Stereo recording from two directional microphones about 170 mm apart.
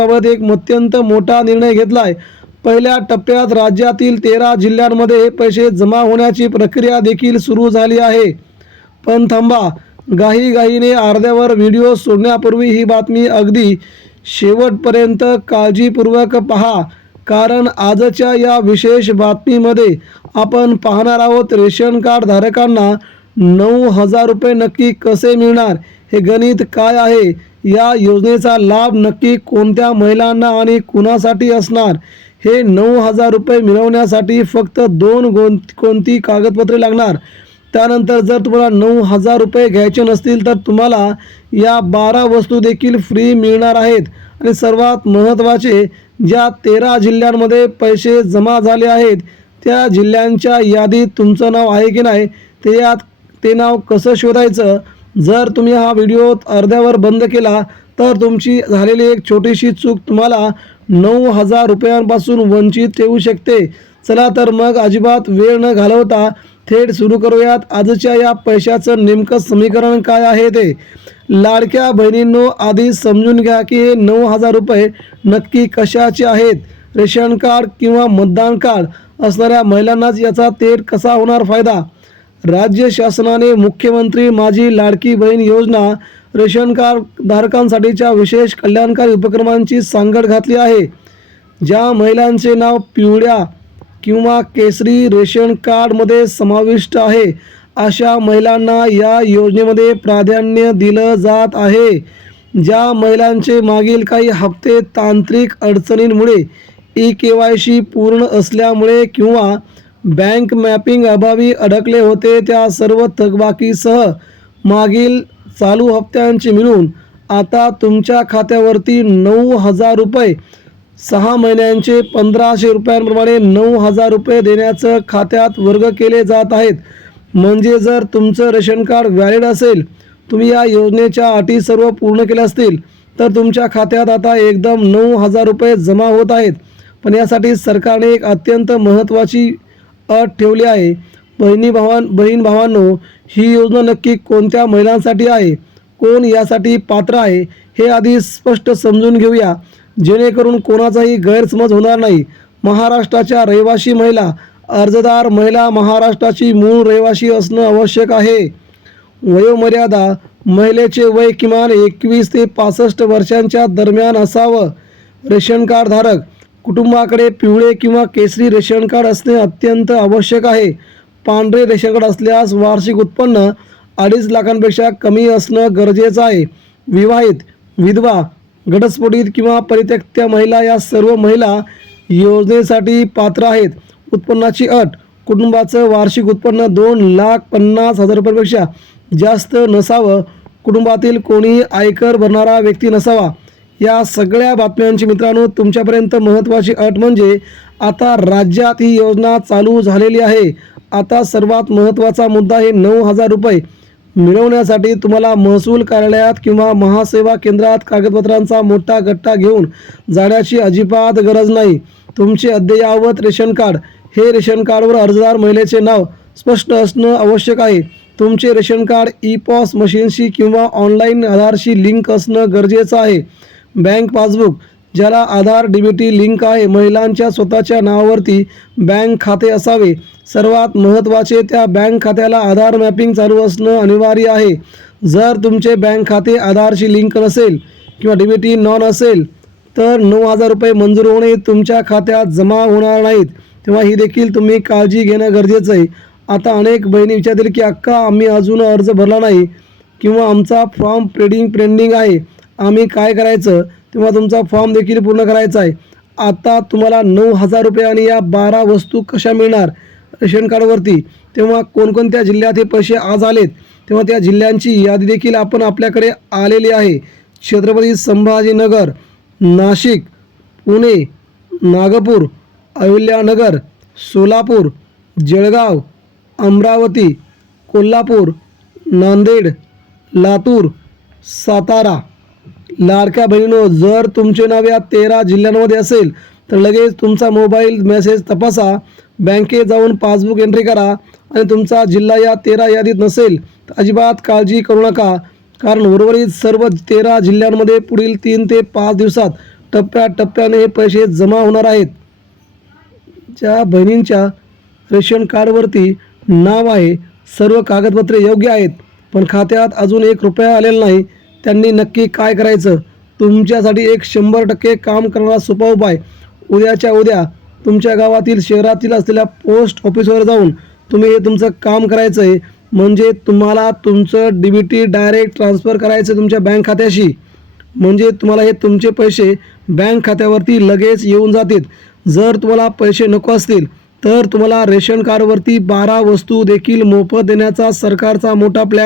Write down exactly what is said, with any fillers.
बाबत एक अत्यंत मोठा निर्णय घेतला आहे। पहिल्या टप्प्यात राज्यातील तेरा जिल्ह्यांमध्ये हे पैसे जमा होण्याची प्रक्रिया देखील सुरू झाली आहे। पण थांबा, घाईघाईने अर्ध्यावर व्हिडिओ सोडण्यापूर्वी ही बातमी अगदी शेवटपर्यंत काळजीपूर्वक पहा, कारण आजच्या या विशेष बातमीमध्ये आपण पाहणार आहोत रेशन कार्ड धारकांना नऊ हजार रुपये नक्की कसे मिळणार, हे गणित काय आहे, या योजनेचा लाभ नक्की कोणत्या महिलांना आणि कुणासाठी असणार, हे नऊ हजार रुपये मिळवण्यासाठी फक्त दोन कोणती कागदपत्रे लागणार, त्यानंतर जर तुम्हाला नऊ हजार रुपये घ्यायचे नसतील तर तुम्हाला या बारा वस्तू देखील फ्री मिळणार आहेत। आणि सर्वात महत्त्वाचे, ज्या तेरा जिल्ह्यांमध्ये पैसे जमा झाले आहेत त्या जिल्ह्यांच्या यादीत तुमचं नाव आहे की नाही ते यात ते नाव कसं शोधायचं। जर तुम्ही हा व्हिडिओ अर्ध्यावर बंद केला तर तुमची झालेली एक छोटीशी चूक तुम्हाला नऊ हजार रुपयांपासून वंचित ठेवू शकते। चला तर मग अजिबात वेळ न घालवता थेट सुरू करूयात आजच्या या पैशाचं नेमकं समीकरण काय आहे ते। लाडक्या बहिणींनो, आधी समजून घ्या की हे नऊ हजार रुपये नक्की कशाचे आहेत। रेशन कार्ड किंवा मतदान कार्ड असणाऱ्या महिलांनाच याचा थेट कसा होणार फायदा। राज्य शासनाने मुख्यमंत्री माझी लाडकी बहीण योजना रेशन कार्ड धारकांसाठीच्या विशेष कल्याणकारी उपक्रमांची सांगड घातली आहे। ज्या महिलांचे नाव पिवळ्या किंवा केसरी रेशन कार्डमध्ये समाविष्ट आहे अशा महिलांना या योजनेमध्ये प्राधान्य दिलं जात आहे। ज्या महिलांचे मागील काही हप्ते तांत्रिक अडचणींमुळे ई के वाय सी पूर्ण असल्यामुळे किंवा बँक मॅपिंग अभावी अडकले होते त्या सर्व थकबाकीसह मागील चालू हप्त्यांचे मिळून आता तुमच्या खात्यावरती नऊ हजार रुपये सहा महिन्यांचे पंधराशे रुपयांप्रमाणे नऊ हजार रुपये देण्याचं खात्यात वर्ग केले जात आहेत। म्हणजे जर तुमचं रेशन कार्ड व्हॅलिड असेल, तुम्ही या योजनेच्या अटी सर्व पूर्ण केल्या असतील तर तुमच्या खात्यात आता एकदम नऊ हजार रुपये जमा होत आहेत। पण यासाठी सरकारने एक अत्यंत महत्त्वाची अट ठेवली आहे। बहिणी भावां बहीण भावांनो, ही योजना नक्की कोणत्या महिलांसाठी आहे, कोण यासाठी पात्र आहे हे आधी स्पष्ट समजून घेऊया, जेणेकरून कोणाचाही गैरसमज होणार नाही। महाराष्ट्राच्या रहिवासी महिला, अर्जदार महिला महाराष्ट्राची मूळ रहिवासी असणं आवश्यक आहे। वयोमर्यादा, महिलेचे वय किमान एकवीस ते पासष्ट वर्षांच्या दरम्यान असावं। रेशन कार्ड धारक, कुटुंबाकडे पिवळे किंवा केसरी रेशन कार्ड असणे अत्यंत आवश्यक आहे। पांढरे रेशन कार्ड असल्यास वार्षिक उत्पन्न अडीच लाखांपेक्षा कमी असणं गरजेचं आहे। विवाहित, विधवा, घटस्फोटित किंवा परित्यक्त्या महिला या सर्व महिला योजनेसाठी पात्र आहेत. उत्पन्नाची अट: कुटुंबाचं वार्षिक उत्पन्न दोन लाख पन्नास हजार रुपयापेक्षा जास्त नसावं. कुटुंबातील कोणीही आयकर भरणारा व्यक्ती नसावा. या सगळ्या बातम्यांची मित्रांनो तुमच्यापर्यंत महत्त्वाची अट म्हणजे आता राज्यात ही योजना चालू झालेली आहे. आता सर्वात महत्त्वाचा मुद्दा हे नऊ हजार रुपये मिळवण्यासाठी तुम्हाला महसूल कार्यालयात किंवा महासेवा केंद्रात कागदपत्रांचा मोठा गट्टा घेऊन जाण्याची अजिबात गरज नाही. तुमचे अद्ययावत रेशन कार्ड, हे रेशन कार्डवर अर्जदार महिलेचे नाव स्पष्ट असणं आवश्यक आहे. तुमचे रेशन कार्ड ई पॉस मशीनशी किंवा ऑनलाईन आधारशी लिंक असणं गरजेचं आहे. बँक पासबुक, ज्याला आधार डीबीटी लिंक आहे, महिलांच्या स्वतःच्या नावावरती बँक खाते असावे. सर्वात महत्त्वाचे, त्या बँक खात्याला आधार मॅपिंग चालू असणं अनिवार्य आहे. जर तुमचे बँक खाते आधारशी लिंक नसेल किंवा डीबीटी नॉन असेल तर नऊ हजार रुपये मंजूर होणे तुमच्या खात्यात जमा होणार नाहीत. तेव्हा ही देखील तुम्ही काळजी घेणं गरजेचं आहे. आता अनेक बहिणी विचारतील की अक्का आम्ही अजून अर्ज भरला नाही किंवा आमचा फॉर्म पेंडिंग पेंडिंग आहे, आम्ही काय करायचं? तेव्हा तुमचा फॉर्म देखील पूर्ण करायचा आहे. आता तुम्हाला नऊ हजार रुपये आणि या बारा वस्तू कशा मिळणार रेशन कार्डवरती, तेव्हा कोणकोणत्या जिल्ह्यात हे पैसे आज आलेत, तेव्हा त्या जिल्ह्यांची यादी देखील आपण आपल्याकडे आलेली आहे. छत्रपती संभाजीनगर, नाशिक, पुणे, नागपूर, अहिल्यानगर, सोलापूर, जळगाव, अमरावती, कोल्हापूर, नांदेड, लातूर, सातारा. लाडक्या बहिणींनो, जर तुमचे नाव या तेरा जिल्ह्यांमध्ये असेल तर लगेच तुमचा मोबाईल मेसेज तपासा, बँकेत जाऊन पासबुक एंट्री करा. आणि तुमचा जिल्हा या तेरा यादीत नसेल तर अजिबात काळजी करू नका, कारण उर्वरित सर्व तेरा जिल्ह्यांमध्ये पुढील तीन ते पाच दिवसात टप्प्याटप्प्याने हे पैसे जमा होणार आहेत. ज्या बहिणींच्या रेशन कार्डवरती नाव आहे, सर्व कागदपत्रे योग्य आहेत, पण खात्यात अजून एक रुपया आलेला नाही, त्यांनी नक्की काय करायचं? तुमच्यासाठी एक शंभर टक्के काम करणारा सोपा उपाय. उद्याच्या उद्या तुमच्या गावातील शहरातील असलेल्या पोस्ट ऑफिसवर जाऊन तुम्ही हे तुमचं काम करायचं आहे. म्हणजे तुम्हाला तुमचं डी बी टी डायरेक्ट ट्रान्सफर करायचं तुमच्या बँक खात्याशी, म्हणजे तुम्हाला हे तुमचे पैसे बँक खात्यावरती लगेच येऊन जातील. जर तुम्हाला पैसे नको असतील तर तुम्हाला रेशन कार्डवरती बारा वस्तू देखील मोफत देण्याचा सरकारचा मोठा प्लॅन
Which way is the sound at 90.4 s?
30° left (ahead or behind).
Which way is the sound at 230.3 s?
35° left (ahead or behind).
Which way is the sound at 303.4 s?
30° left (ahead or behind).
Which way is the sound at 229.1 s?
30° left (ahead or behind).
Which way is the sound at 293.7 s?
30° left (ahead or behind).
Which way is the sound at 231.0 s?
30° left (ahead or behind).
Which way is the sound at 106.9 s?
30° left (ahead or behind).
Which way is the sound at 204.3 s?
25° left (ahead or behind).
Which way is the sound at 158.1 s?
30° left (ahead or behind).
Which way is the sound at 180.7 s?
30° left (ahead or behind).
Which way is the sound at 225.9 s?
35° left (ahead or behind).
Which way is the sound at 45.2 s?
35° left (ahead or behind).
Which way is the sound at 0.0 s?
30° left (ahead or behind).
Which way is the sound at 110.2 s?
30° left (ahead or behind).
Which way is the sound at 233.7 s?
30° left (ahead or behind).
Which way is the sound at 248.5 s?
25° left (ahead or behind).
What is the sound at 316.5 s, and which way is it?
A man's voice, 30° left (ahead or behind).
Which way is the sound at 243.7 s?
30° left (ahead or behind).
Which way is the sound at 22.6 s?
35° left (ahead or behind).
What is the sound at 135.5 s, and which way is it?
Speech, 30° left (ahead or behind).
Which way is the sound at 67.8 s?
30° left (ahead or behind).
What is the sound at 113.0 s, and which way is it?
A man's voice, 30° left (ahead or behind).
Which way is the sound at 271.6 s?
30° left (ahead or behind).